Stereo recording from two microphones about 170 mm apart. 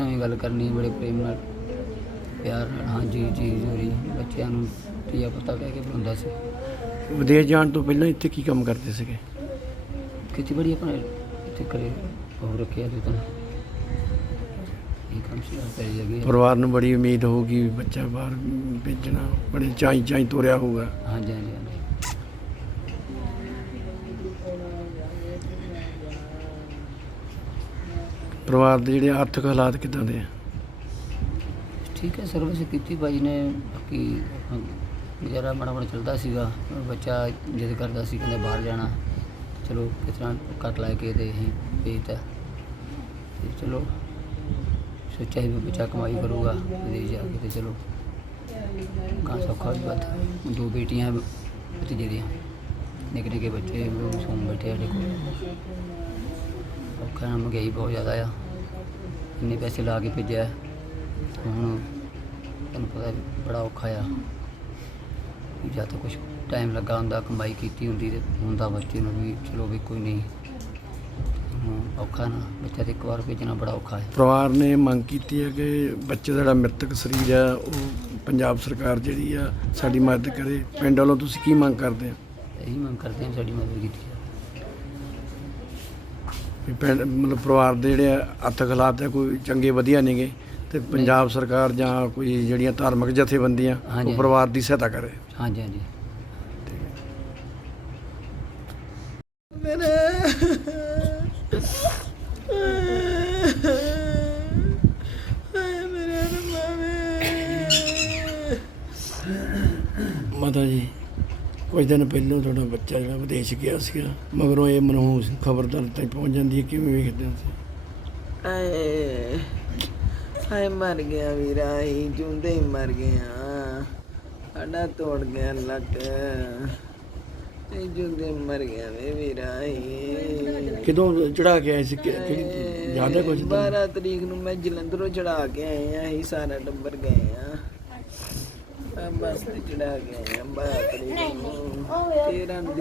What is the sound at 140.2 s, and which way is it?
Speech, 70° left (ahead or behind).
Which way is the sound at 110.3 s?
45° right (ahead or behind).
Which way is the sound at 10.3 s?
Centre (ahead or behind).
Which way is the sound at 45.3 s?
Centre (ahead or behind).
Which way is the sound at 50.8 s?
5° right (ahead or behind).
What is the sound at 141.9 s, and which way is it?
A man's voice, 5° left (ahead or behind).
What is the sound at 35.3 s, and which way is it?
Speech, centre (ahead or behind).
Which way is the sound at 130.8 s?
45° right (ahead or behind).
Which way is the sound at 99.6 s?
5° left (ahead or behind).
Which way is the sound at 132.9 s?
45° right (ahead or behind).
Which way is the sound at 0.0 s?
Centre (ahead or behind).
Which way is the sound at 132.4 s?
5° left (ahead or behind).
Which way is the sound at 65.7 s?
Centre (ahead or behind).